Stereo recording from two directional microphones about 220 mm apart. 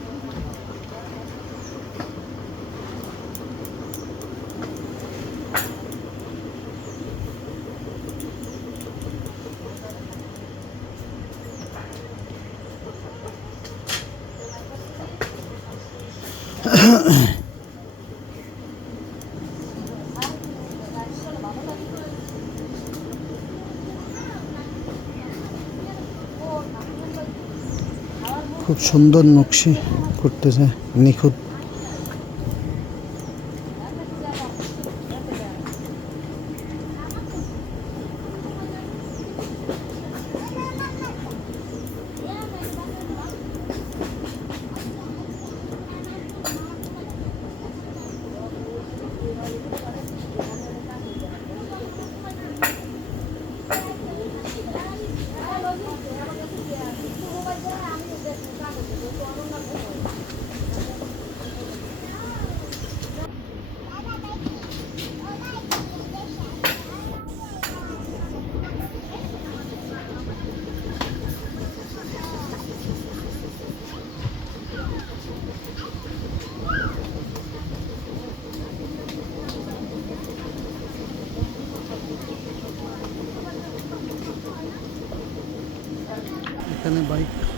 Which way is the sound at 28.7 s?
15° left (ahead or behind).